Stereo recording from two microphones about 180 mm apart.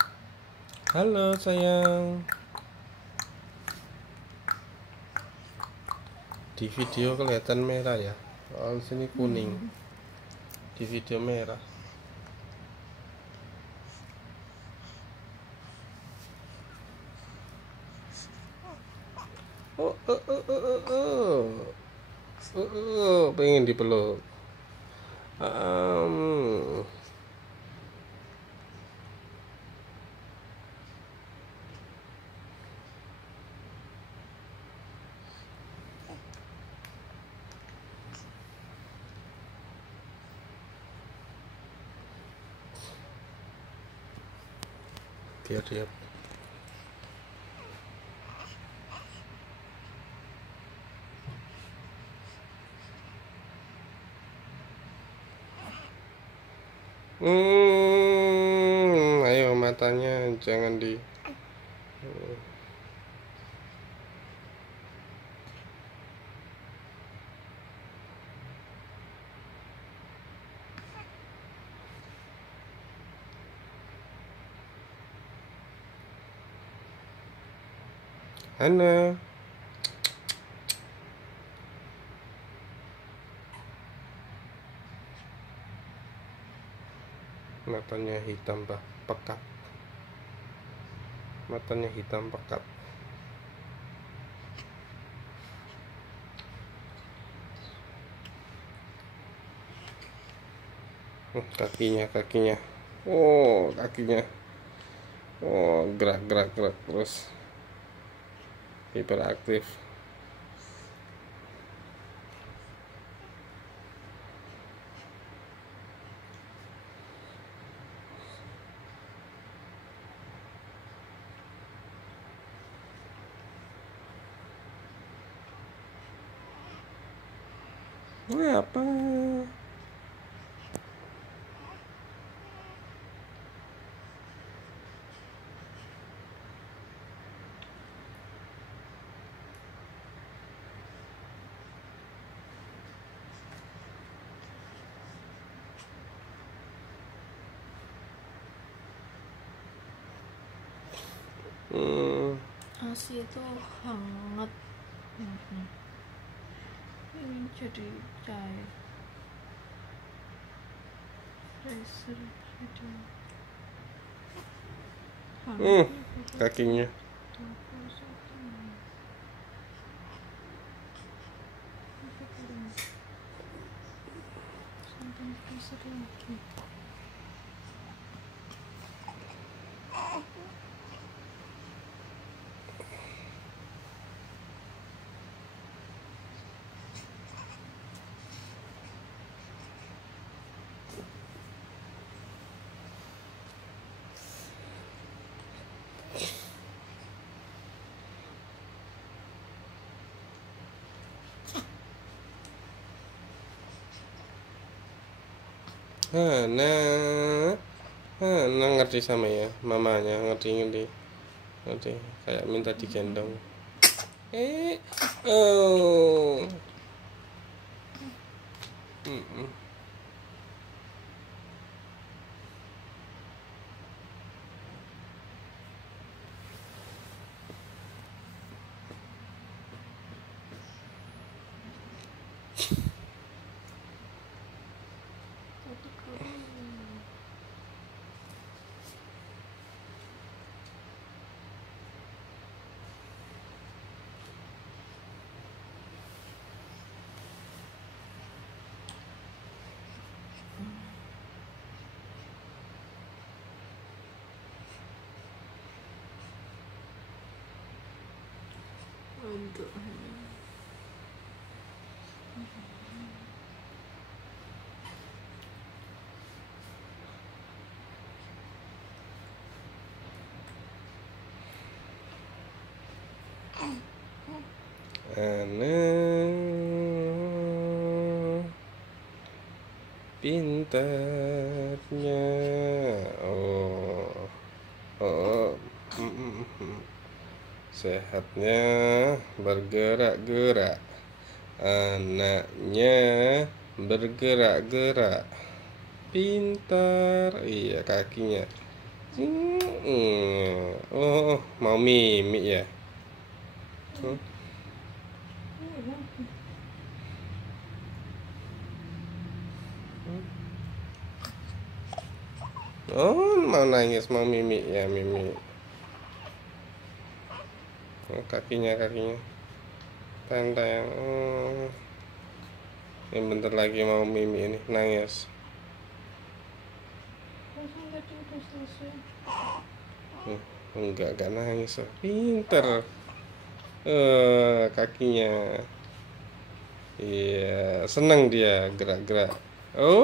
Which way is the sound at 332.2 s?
30° right (ahead or behind).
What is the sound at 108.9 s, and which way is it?
Speech, 35° right (ahead or behind).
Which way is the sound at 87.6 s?
20° right (ahead or behind).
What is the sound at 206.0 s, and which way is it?
Speech, 30° right (ahead or behind).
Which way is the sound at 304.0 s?
30° right (ahead or behind).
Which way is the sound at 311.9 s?
25° left (ahead or behind).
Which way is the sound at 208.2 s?
25° right (ahead or behind).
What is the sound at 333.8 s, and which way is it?
Speech, 25° right (ahead or behind).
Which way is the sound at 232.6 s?
35° right (ahead or behind).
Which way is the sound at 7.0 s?
25° right (ahead or behind).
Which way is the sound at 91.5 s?
20° right (ahead or behind).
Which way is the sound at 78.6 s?
25° right (ahead or behind).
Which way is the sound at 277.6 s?
30° right (ahead or behind).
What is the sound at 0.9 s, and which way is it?
Speech, 30° right (ahead or behind).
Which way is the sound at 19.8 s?
15° right (ahead or behind).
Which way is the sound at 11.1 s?
25° right (ahead or behind).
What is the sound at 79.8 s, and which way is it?
Creak, 20° right (ahead or behind).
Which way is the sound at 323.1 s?
35° right (ahead or behind).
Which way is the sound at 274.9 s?
35° right (ahead or behind).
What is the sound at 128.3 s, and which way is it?
Speech, 35° right (ahead or behind).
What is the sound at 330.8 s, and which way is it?
Speech, 30° right (ahead or behind).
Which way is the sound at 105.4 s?
30° right (ahead or behind).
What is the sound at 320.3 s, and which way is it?
Speech, 35° right (ahead or behind).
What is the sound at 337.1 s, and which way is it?
Speech, 30° right (ahead or behind).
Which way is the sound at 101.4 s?
25° right (ahead or behind).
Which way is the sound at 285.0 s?
30° right (ahead or behind).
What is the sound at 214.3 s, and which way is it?
A man's voice, 35° right (ahead or behind).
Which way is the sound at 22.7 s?
25° right (ahead or behind).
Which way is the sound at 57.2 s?
25° right (ahead or behind).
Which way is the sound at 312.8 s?
10° right (ahead or behind).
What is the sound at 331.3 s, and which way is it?
Speech, 40° right (ahead or behind).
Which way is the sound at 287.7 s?
35° right (ahead or behind).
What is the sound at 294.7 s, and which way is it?
Speech, 30° right (ahead or behind).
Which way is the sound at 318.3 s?
35° right (ahead or behind).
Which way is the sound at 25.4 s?
25° right (ahead or behind).